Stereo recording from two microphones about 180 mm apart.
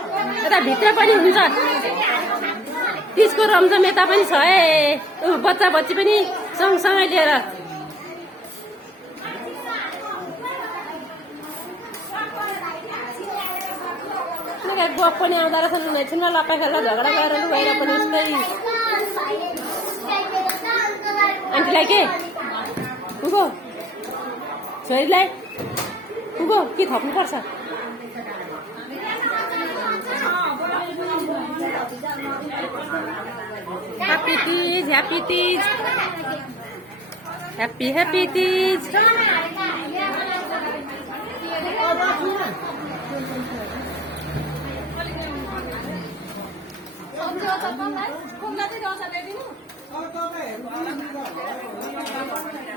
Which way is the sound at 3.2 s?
Centre (ahead or behind).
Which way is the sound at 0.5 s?
5° left (ahead or behind).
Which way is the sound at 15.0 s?
20° left (ahead or behind).